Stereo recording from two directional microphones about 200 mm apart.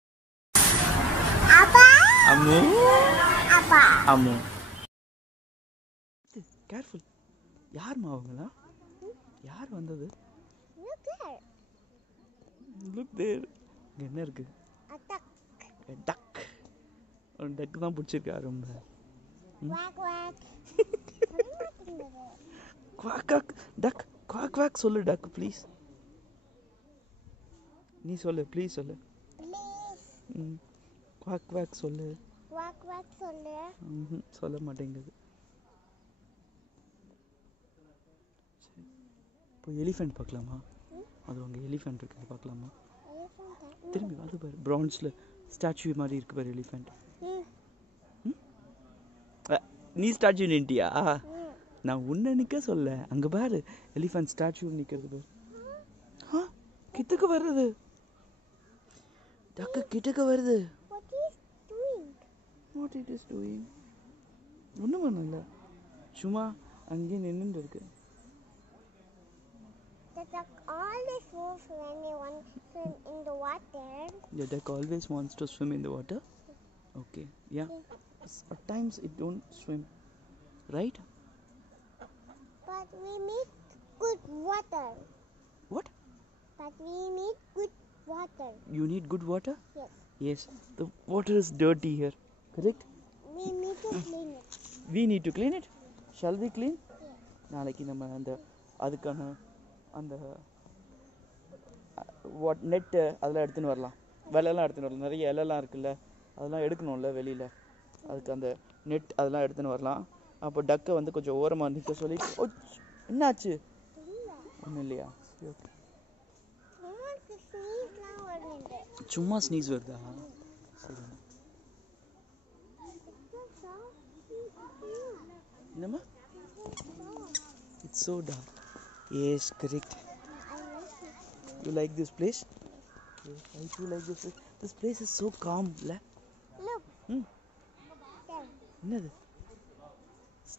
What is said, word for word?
Apa? Amu. Apa? Amu. Careful. யார் மாவங்களா? யார் வந்தது? Look there. Look there. என்ன இருக்கு? A duck. A duck. ஒரு duck தான் பிடிச்சிருக்கா ரொம்ப. Quack quack. Quack quack. Duck. Quack quack சொல்லு duck please. நீ சொல்லு please சொல்லு. Please. ம். Quack quack சொல்லு. Quack quack சொல்லு. ம் சொல்ல மாட்டேங்குது. இப்போ எலிஃபென்ட் பார்க்கலாமா? அது அங்கே எலிஃபென்ட் இருக்குது பார்க்கலாமா? திரும்பி அது பாரு பிரான்ஸில் ஸ்டாச்சு மாதிரி இருக்கு பாரு எலிஃபென்ட். நீ ஸ்டாச்சு நின்ட்டியா? நான் உன்னை நிற்க சொல்ல அங்கே பாரு எலிஃபென்ட் ஸ்டாச்சு நிற்கிறது பாரு. ஆ கிட்டக்க வருது டக்கு கிட்டக்க வருது. What it is doing? ஒன்றும் பண்ணல சும்மா அங்கேயே நின்றுட்டு இருக்கு. The duck always moves when they want to swim in the water. The duck always wants to swim in the water? Okay, yeah. At times it don't swim, right? But we need good water. What? But we need good water. You need good water? Yes. Yes. The water is dirty here, correct? We need to clean it. We need to clean it? Shall we clean? Yes. நாளைக்கு நம்ம அந்த அதுக்கான அந்த what net அதெல்லாம் எடுத்துன்னு வரலாம், வெலையெல்லாம் எடுத்துன்னு வரலாம். நிறைய இலைலாம் இருக்குல்ல அதெல்லாம் எடுக்கணும்ல வெளியில், அதுக்கு அந்த நெட் அதெல்லாம் எடுத்துன்னு வரலாம். அப்போ டக்கை வந்து கொஞ்சம் ஓரமாக நிற்க சொல்லி. ஓ என்னாச்சு? ஒன்றும் இல்லையா? சும்மா ஸ்னீஸ் வருதா? சரி என்னம்மா? It's so dark. Yes, correct. You like this place? Yes, I too like this place. This place is so calm, la. Look. Hmm. There. Another.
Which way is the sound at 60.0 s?
Centre (ahead or behind).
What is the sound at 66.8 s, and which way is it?
Speech, 45° right (ahead or behind).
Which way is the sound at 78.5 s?
45° right (ahead or behind).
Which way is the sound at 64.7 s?
35° right (ahead or behind).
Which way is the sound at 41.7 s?
5° right (ahead or behind).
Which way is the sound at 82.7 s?
55° right (ahead or behind).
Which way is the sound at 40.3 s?
5° right (ahead or behind).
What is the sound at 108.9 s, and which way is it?
Speech, centre (ahead or behind).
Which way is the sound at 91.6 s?
10° right (ahead or behind).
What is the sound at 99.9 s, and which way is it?
Speech, 15° right (ahead or behind).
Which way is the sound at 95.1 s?
Centre (ahead or behind).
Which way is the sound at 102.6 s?
25° right (ahead or behind).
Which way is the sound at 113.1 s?
25° right (ahead or behind).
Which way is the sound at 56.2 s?
40° right (ahead or behind).